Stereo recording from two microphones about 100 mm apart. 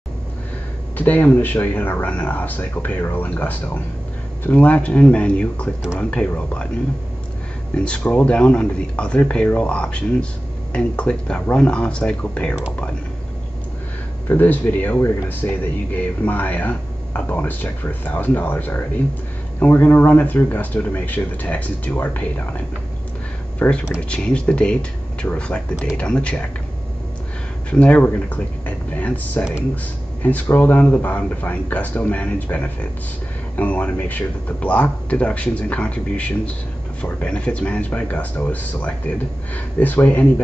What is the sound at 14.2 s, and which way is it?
Speech, 20° left (ahead or behind).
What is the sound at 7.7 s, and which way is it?
Speech, 10° left (ahead or behind).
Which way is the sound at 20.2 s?
20° left (ahead or behind).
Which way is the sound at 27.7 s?
10° left (ahead or behind).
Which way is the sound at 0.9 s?
15° left (ahead or behind).